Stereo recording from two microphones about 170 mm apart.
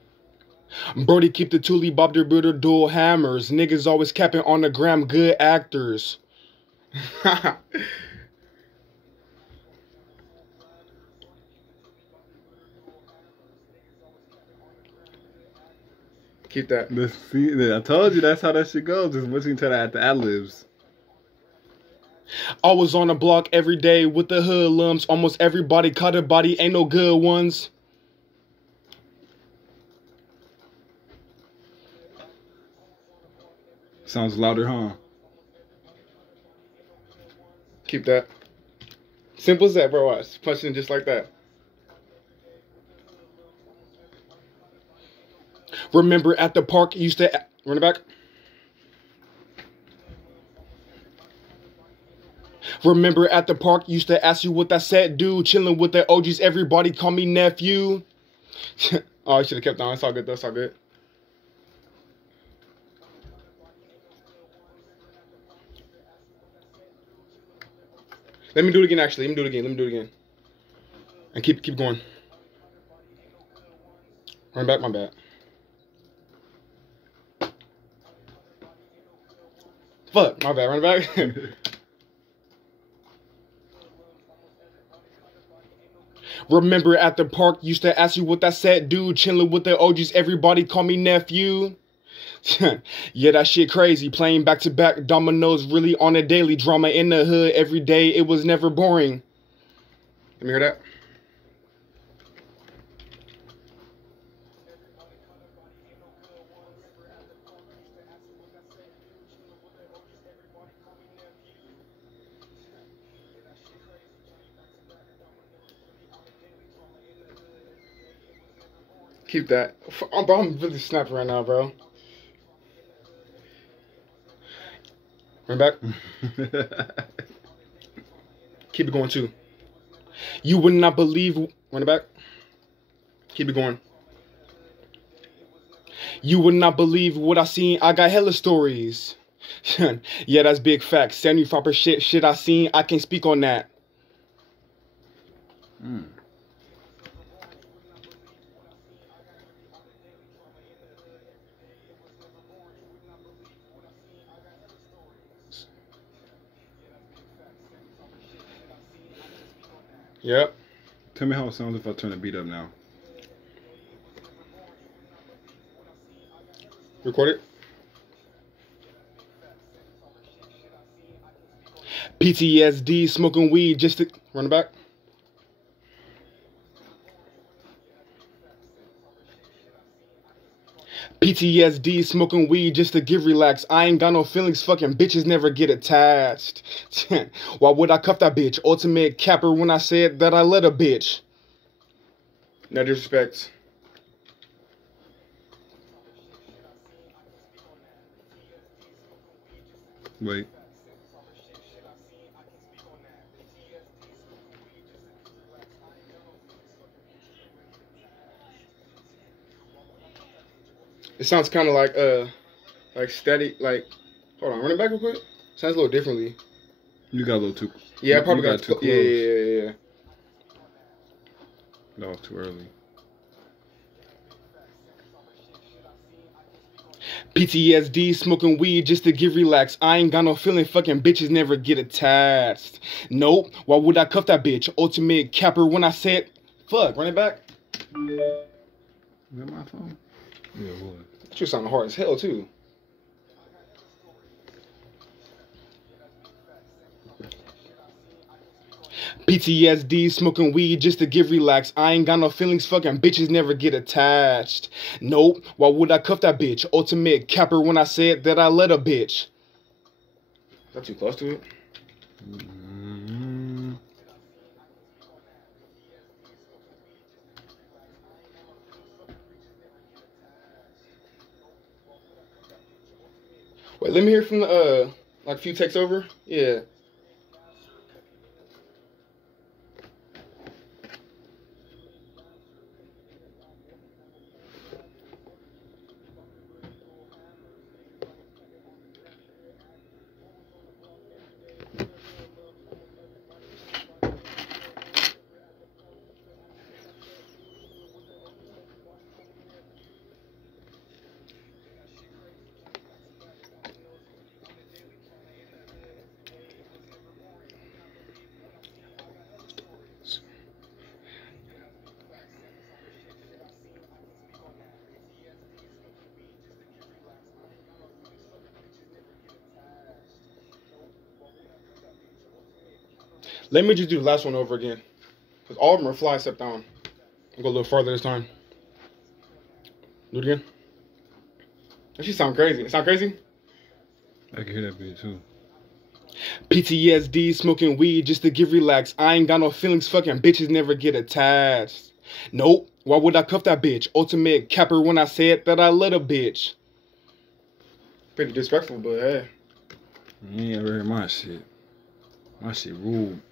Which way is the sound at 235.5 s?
40° right (ahead or behind).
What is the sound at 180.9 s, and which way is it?
Speech, 30° right (ahead or behind).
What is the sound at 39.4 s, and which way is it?
Speech, 40° right (ahead or behind).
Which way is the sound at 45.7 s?
35° right (ahead or behind).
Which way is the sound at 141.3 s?
35° right (ahead or behind).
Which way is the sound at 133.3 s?
30° right (ahead or behind).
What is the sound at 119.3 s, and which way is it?
Speech, 25° right (ahead or behind).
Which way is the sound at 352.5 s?
20° left (ahead or behind).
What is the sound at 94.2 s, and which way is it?
A man's voice, 35° right (ahead or behind).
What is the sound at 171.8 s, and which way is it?
Speech, 35° right (ahead or behind).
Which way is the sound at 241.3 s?
40° right (ahead or behind).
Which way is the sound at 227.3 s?
35° right (ahead or behind).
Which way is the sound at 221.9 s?
10° right (ahead or behind).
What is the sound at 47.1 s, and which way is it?
Speech, 35° right (ahead or behind).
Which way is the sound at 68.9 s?
35° right (ahead or behind).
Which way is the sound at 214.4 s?
25° right (ahead or behind).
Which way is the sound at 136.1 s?
35° right (ahead or behind).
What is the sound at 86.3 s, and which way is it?
Speech, 35° right (ahead or behind).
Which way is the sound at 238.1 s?
25° right (ahead or behind).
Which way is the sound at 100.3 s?
25° right (ahead or behind).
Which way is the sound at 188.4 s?
40° right (ahead or behind).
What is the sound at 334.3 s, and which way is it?
Speech, 15° right (ahead or behind).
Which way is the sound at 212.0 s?
30° right (ahead or behind).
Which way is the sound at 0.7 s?
35° right (ahead or behind).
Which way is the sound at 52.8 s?
35° right (ahead or behind).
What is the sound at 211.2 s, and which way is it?
Speech, 35° right (ahead or behind).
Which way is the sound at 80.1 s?
35° right (ahead or behind).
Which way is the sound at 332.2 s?
25° right (ahead or behind).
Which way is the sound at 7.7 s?
25° right (ahead or behind).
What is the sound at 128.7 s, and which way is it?
Speech, 25° right (ahead or behind).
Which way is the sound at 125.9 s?
10° right (ahead or behind).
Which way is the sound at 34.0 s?
15° right (ahead or behind).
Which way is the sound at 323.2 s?
25° right (ahead or behind).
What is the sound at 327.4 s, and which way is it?
Speech, 30° right (ahead or behind).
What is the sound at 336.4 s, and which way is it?
Speech, 35° right (ahead or behind).